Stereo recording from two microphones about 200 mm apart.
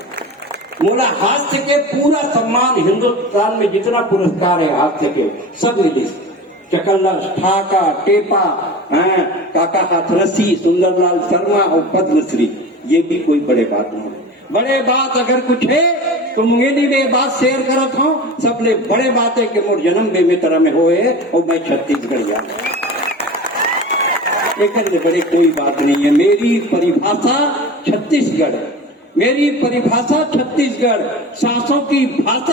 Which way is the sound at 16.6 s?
55° left (ahead or behind).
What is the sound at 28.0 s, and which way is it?
A man's voice, 55° left (ahead or behind).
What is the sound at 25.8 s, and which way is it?
A man's voice, 55° left (ahead or behind).